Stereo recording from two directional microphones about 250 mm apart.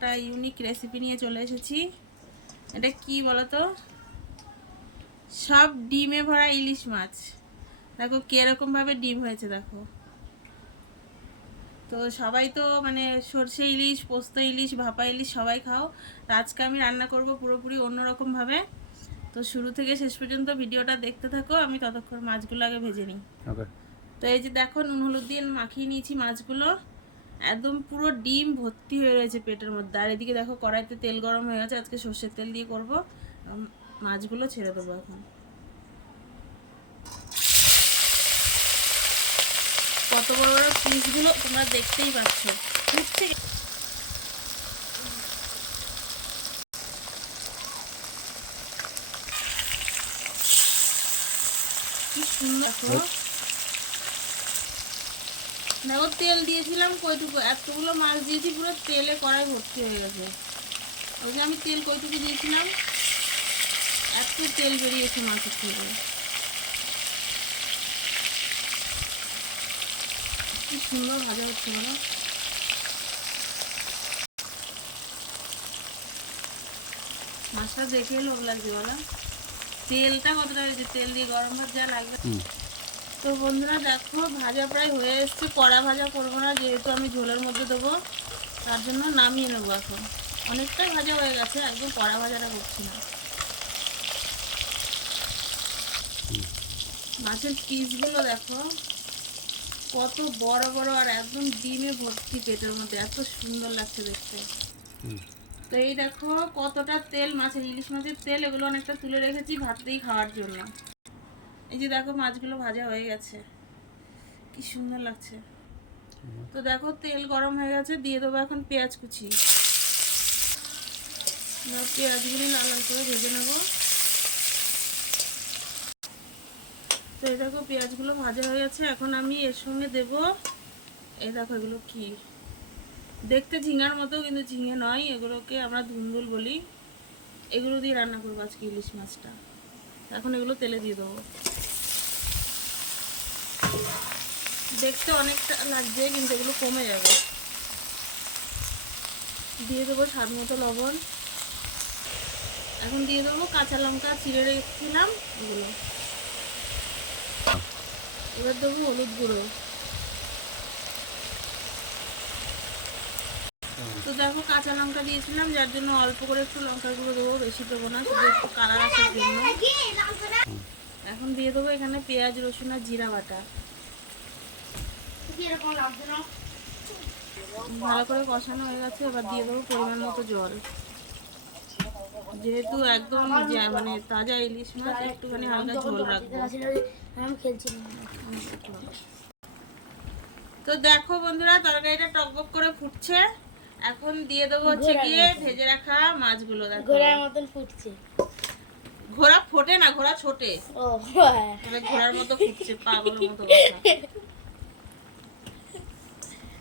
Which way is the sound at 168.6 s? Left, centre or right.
Right.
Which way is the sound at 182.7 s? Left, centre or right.
Right.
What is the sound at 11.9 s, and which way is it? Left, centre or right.
Speech, right.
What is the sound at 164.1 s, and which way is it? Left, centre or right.
Speech, right.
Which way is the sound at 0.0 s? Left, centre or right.
Right.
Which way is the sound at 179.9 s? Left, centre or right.
Right.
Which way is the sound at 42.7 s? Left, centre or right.
Centre.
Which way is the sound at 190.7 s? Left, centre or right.
Right.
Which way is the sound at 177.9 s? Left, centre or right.
Right.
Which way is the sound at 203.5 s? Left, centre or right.
Left.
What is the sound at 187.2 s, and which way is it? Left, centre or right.
Speech, left.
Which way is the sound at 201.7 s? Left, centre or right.
Right.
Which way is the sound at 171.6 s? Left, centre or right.
Right.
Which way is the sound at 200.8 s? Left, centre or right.
Left.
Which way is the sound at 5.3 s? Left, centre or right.
Right.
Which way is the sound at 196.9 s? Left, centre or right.
Left.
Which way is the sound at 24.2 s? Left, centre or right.
Right.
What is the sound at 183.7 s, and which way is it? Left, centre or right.
Speech, right.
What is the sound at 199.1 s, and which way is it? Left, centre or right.
Speech, right.